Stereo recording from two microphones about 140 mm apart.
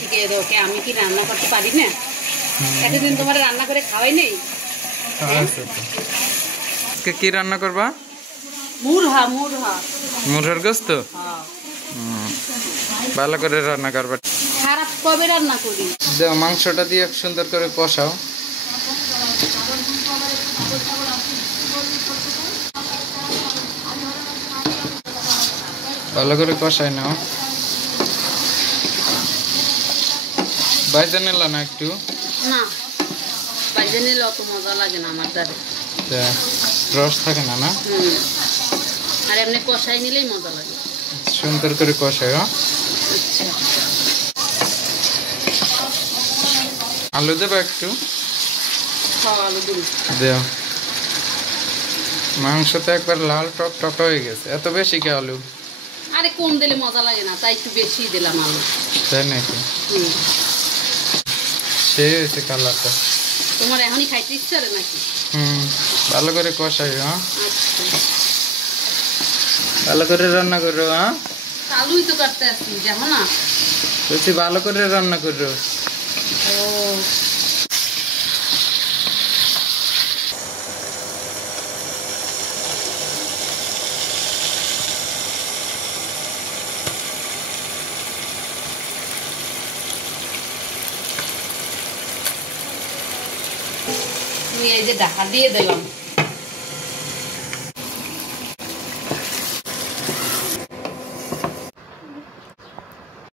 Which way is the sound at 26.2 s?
10° left (ahead or behind).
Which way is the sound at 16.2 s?
15° left (ahead or behind).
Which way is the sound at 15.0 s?
35° right (ahead or behind).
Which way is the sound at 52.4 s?
5° left (ahead or behind).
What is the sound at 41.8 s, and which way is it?
Speech, centre (ahead or behind).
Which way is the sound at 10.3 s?
Centre (ahead or behind).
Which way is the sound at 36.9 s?
Centre (ahead or behind).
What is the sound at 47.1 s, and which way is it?
Speech, centre (ahead or behind).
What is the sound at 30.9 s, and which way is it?
Speech, 5° left (ahead or behind).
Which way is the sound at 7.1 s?
5° left (ahead or behind).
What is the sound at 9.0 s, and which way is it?
Speech, 5° left (ahead or behind).